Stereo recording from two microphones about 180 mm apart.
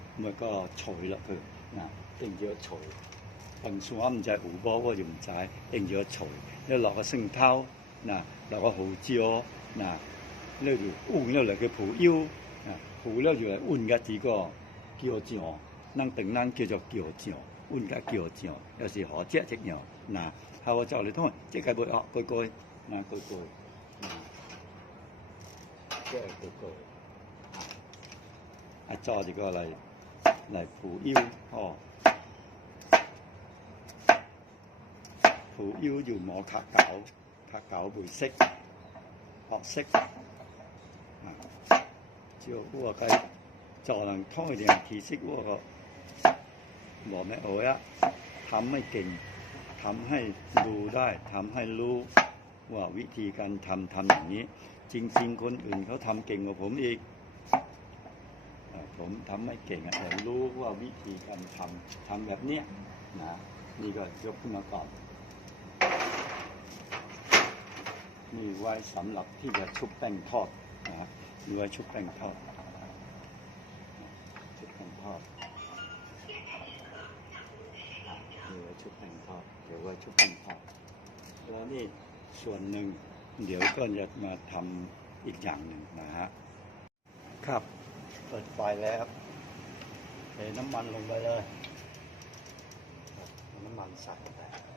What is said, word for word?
咁啊個除落去，嗱定咗除，雲數我唔知胡波我就唔知，定咗除，你落個生抽，嗱落個胡椒，嗱呢條換咗嚟嘅蒲腰，啊蒲咗就嚟換嘅幾個叫醬，能定能叫做叫醬，換嘅叫醬，有時何只隻樣，嗱後我就嚟通，即係佢哦佢佢，嗱佢佢，即係佢佢，啊抓住個嚟。嚟蒲腰，哦，蒲腰要摸卡搞，卡搞背色，學色，啊，只要嗰個雞就能湯定提色嗰個磨咩好呀？ทำให้เก่งทำให้รู้ได้ทำให้รู้ว่าวิธีการทำทำอย่างนี้จริงๆคนอื่นเขาทำเก่งกว่าผมอีกผมทำไม่เก่งแต่รู้ว่าวิธีการทำทำแบบนี้นะนี่ก็ยกขึ้นมาก่อนนี่ไว้สำหรับที่จะชุบแป้งทอดนะนี่ไว้ชุบแป้งทอดชุบแป้งทอดนี่ไว้ชุบแป้งทอดเดี๋ยวไว้ชุบแป้งทอดแล้วนี่ส่วนหนึ่งเดี๋ยวก็จะมาทำอีกอย่างหนึ่งนะฮะครับเปิดไฟแล้วเทน้ำมันลงไปเลยน้ำมันใส่ไป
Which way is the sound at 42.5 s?
50° left (ahead or behind).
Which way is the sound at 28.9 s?
40° left (ahead or behind).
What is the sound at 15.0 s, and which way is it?
Speech, 30° left (ahead or behind).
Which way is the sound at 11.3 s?
45° left (ahead or behind).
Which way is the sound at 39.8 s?
45° left (ahead or behind).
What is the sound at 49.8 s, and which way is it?
Speech, 45° left (ahead or behind).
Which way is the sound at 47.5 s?
50° left (ahead or behind).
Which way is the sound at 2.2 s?
25° left (ahead or behind).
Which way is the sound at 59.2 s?
40° left (ahead or behind).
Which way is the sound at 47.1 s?
45° left (ahead or behind).